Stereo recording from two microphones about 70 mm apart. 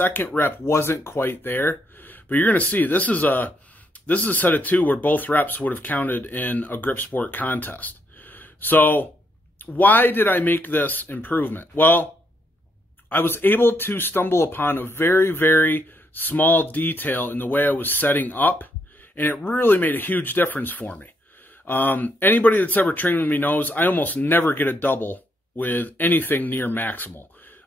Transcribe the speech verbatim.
second rep wasn't quite there. But you're going to see this is a this is a set of two where both reps would have counted in a grip sport contest. So why did I make this improvement? Well, I was able to stumble upon a very, very small detail in the way I was setting up, and it really made a huge difference for me. Um, anybody that's ever trained with me knows I almost never get a double with anything near maximal.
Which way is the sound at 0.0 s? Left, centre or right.
Left.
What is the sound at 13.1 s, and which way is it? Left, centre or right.
Speech, left.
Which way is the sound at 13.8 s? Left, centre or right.
Left.